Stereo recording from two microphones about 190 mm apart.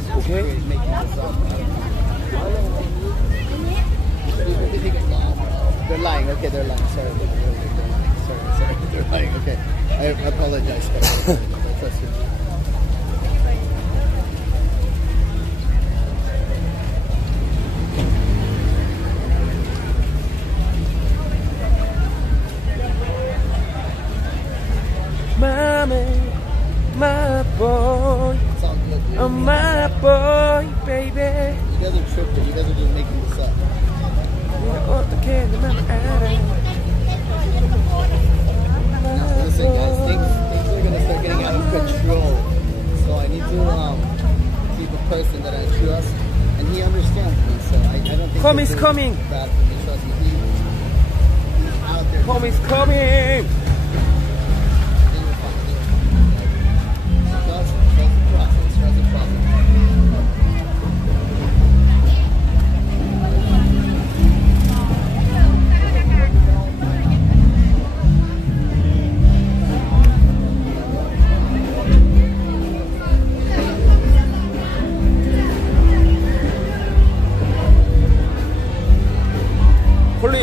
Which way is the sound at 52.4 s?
15° left (ahead or behind).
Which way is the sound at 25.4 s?
10° left (ahead or behind).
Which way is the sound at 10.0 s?
45° right (ahead or behind).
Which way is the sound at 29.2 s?
10° left (ahead or behind).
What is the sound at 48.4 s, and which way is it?
Speech, 10° left (ahead or behind).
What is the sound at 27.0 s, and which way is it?
Music, 5° left (ahead or behind).